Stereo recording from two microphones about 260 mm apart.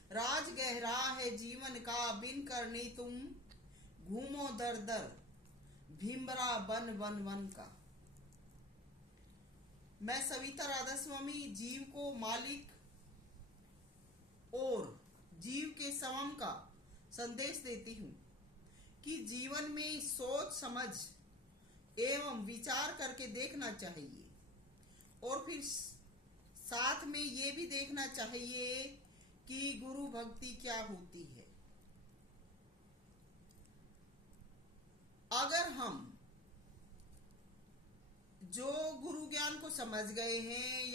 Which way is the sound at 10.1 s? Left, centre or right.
Centre.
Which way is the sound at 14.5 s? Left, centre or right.
Centre.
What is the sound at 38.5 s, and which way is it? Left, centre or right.
Speech, centre.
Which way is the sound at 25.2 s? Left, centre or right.
Centre.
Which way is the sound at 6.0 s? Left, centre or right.
Centre.